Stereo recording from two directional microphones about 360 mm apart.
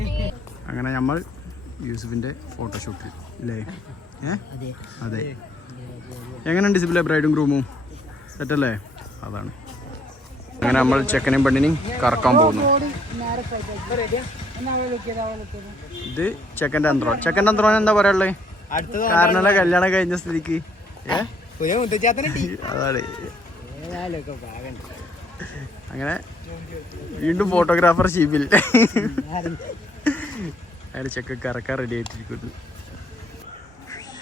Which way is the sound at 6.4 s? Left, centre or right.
Centre.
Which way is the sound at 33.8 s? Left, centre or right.
Centre.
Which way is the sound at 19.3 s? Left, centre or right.
Centre.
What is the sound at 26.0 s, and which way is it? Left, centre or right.
Speech, centre.